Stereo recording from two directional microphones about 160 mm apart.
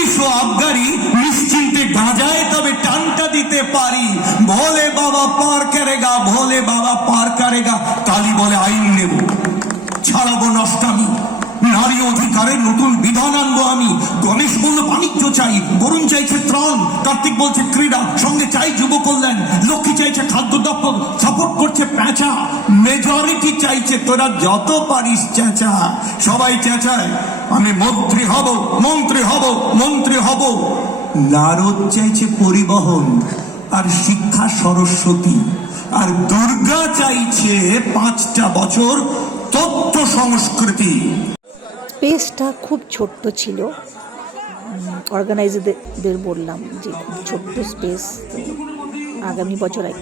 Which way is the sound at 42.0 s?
15° right (ahead or behind).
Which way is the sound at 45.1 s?
20° right (ahead or behind).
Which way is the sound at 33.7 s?
20° left (ahead or behind).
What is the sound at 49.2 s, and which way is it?
A woman's voice, 20° right (ahead or behind).